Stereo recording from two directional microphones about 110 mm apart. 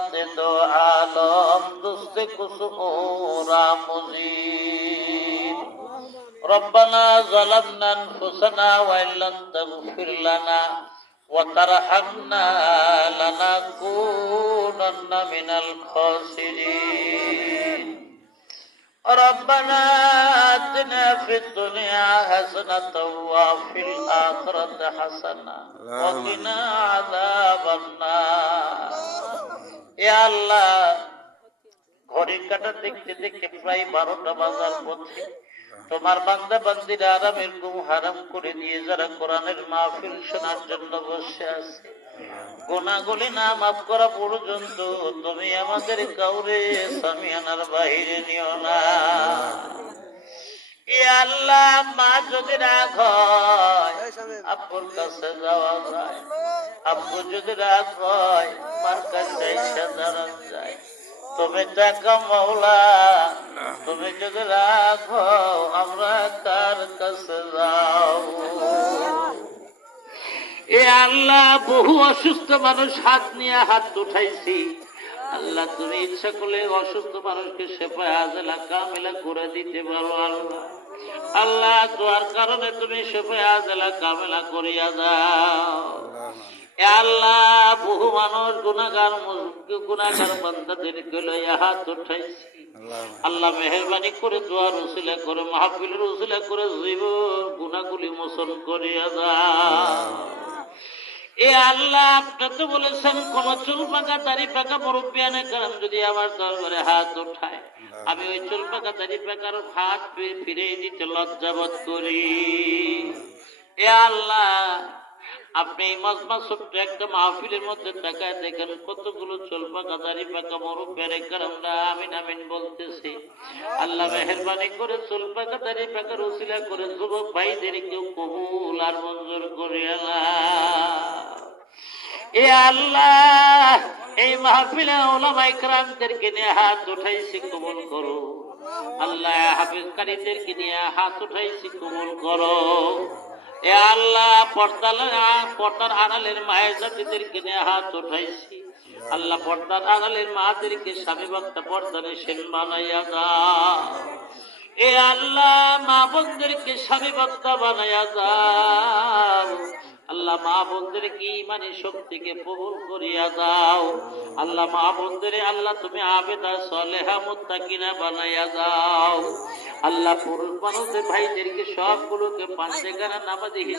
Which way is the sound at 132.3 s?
40° left (ahead or behind).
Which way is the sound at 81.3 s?
55° left (ahead or behind).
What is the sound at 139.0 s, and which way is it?
A man's voice, 50° left (ahead or behind).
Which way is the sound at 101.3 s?
60° left (ahead or behind).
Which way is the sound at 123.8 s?
50° left (ahead or behind).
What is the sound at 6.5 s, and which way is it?
A man's voice, 60° left (ahead or behind).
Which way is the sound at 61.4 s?
35° left (ahead or behind).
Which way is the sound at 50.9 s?
40° left (ahead or behind).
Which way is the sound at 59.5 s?
30° left (ahead or behind).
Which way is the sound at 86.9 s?
65° left (ahead or behind).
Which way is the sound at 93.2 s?
65° left (ahead or behind).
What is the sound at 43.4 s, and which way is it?
Music, 40° left (ahead or behind).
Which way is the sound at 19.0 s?
40° left (ahead or behind).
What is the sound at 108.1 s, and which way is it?
A man's voice, 50° left (ahead or behind).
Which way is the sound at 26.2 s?
40° left (ahead or behind).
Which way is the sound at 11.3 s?
55° left (ahead or behind).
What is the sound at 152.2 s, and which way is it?
Mantra, 50° left (ahead or behind).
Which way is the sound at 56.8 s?
40° left (ahead or behind).